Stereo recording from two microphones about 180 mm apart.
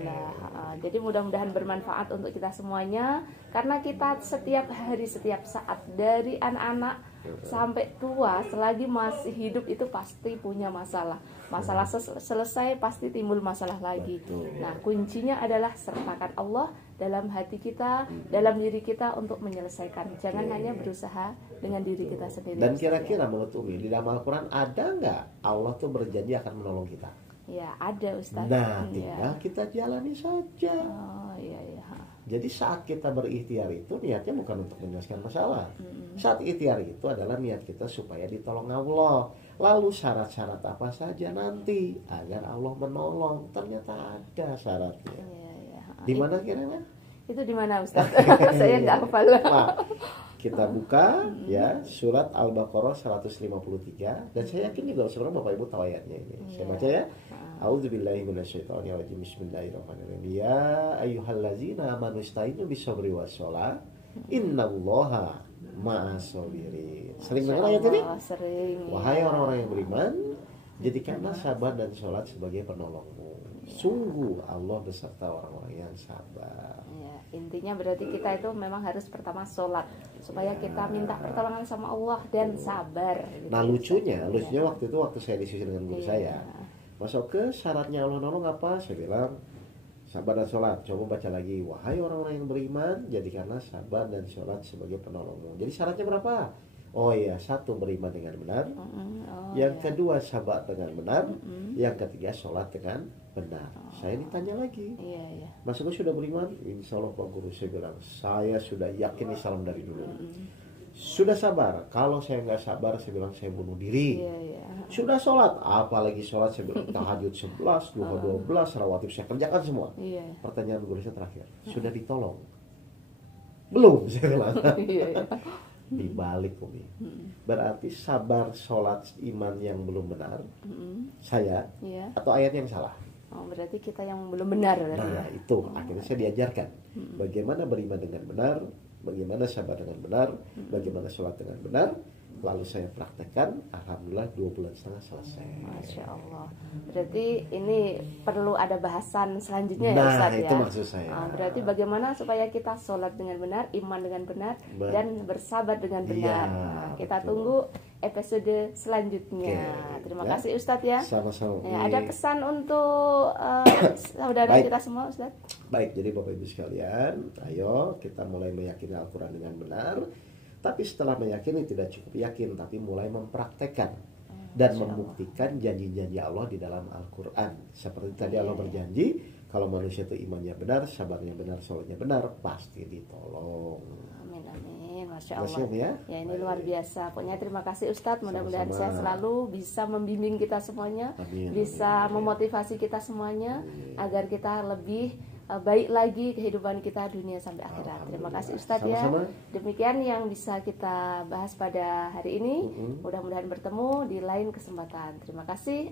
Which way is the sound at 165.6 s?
45° right (ahead or behind).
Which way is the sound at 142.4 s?
50° right (ahead or behind).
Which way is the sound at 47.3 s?
20° left (ahead or behind).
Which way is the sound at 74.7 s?
50° right (ahead or behind).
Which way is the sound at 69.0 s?
45° right (ahead or behind).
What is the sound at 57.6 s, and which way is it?
Speech, 45° right (ahead or behind).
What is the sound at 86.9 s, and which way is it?
Speech, 50° right (ahead or behind).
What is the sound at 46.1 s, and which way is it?
Speech, 45° right (ahead or behind).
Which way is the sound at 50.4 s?
45° right (ahead or behind).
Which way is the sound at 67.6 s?
45° right (ahead or behind).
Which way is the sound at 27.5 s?
25° left (ahead or behind).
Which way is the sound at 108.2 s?
45° right (ahead or behind).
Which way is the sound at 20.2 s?
15° left (ahead or behind).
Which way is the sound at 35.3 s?
40° right (ahead or behind).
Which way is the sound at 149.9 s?
40° right (ahead or behind).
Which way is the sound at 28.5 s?
40° right (ahead or behind).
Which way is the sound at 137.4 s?
50° right (ahead or behind).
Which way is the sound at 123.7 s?
45° right (ahead or behind).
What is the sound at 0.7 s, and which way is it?
A woman's voice, 20° left (ahead or behind).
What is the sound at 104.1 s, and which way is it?
Speech, 45° right (ahead or behind).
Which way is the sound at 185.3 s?
25° left (ahead or behind).